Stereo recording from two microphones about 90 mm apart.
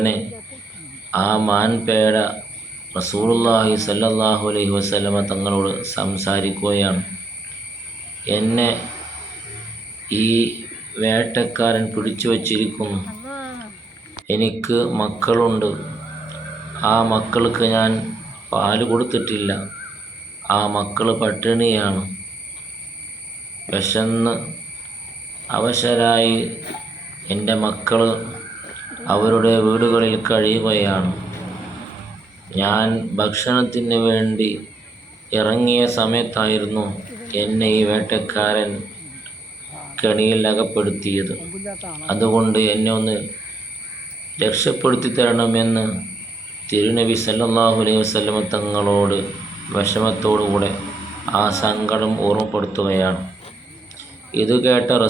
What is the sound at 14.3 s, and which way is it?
Speech, 30° left (ahead or behind).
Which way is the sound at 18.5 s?
30° left (ahead or behind).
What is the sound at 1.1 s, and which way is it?
Speech, 30° left (ahead or behind).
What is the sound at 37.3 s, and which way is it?
Speech, 30° left (ahead or behind).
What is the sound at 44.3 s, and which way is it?
Speech, 35° left (ahead or behind).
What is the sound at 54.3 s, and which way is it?
Speech, 35° left (ahead or behind).